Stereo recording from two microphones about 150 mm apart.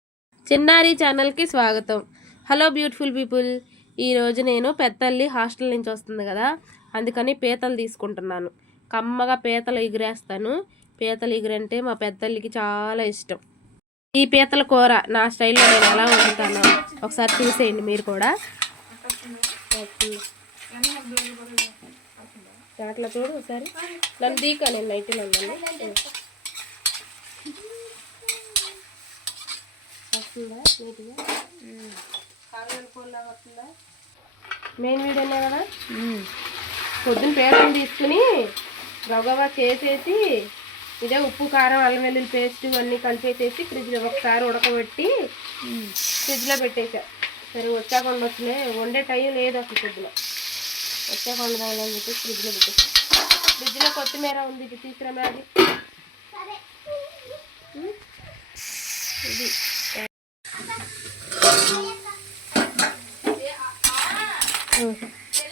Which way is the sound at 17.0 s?
15° left (ahead or behind).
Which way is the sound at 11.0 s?
35° right (ahead or behind).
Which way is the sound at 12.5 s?
15° left (ahead or behind).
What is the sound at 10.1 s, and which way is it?
Speech, 10° left (ahead or behind).